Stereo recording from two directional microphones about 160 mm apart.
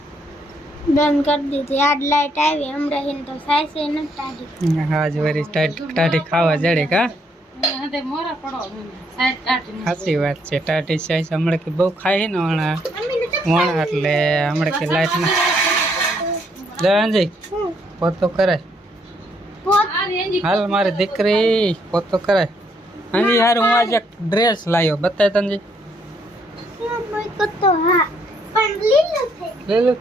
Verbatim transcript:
બંધ કરી દીધી. આજ લાઈટ આવી હમણાં તો સાયસે નથી ટાઢી. હા જ વરી ટાઢી ખાવા જડે કા સાચી વાત છે. ટાઢી સાઈસ હમણાં કે બહુ ખાય ને વણા વણા એટલે હમણાં કે લાઈટ ના જય પોતો કરાય. હાલ મારી દીકરી પોતો કરાય. અને યાર હું આજે ડ્રેસ લાવ્યો બતાય તને. લીલું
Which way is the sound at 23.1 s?
15° left (ahead or behind).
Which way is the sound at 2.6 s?
10° left (ahead or behind).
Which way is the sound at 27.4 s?
Centre (ahead or behind).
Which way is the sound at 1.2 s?
40° left (ahead or behind).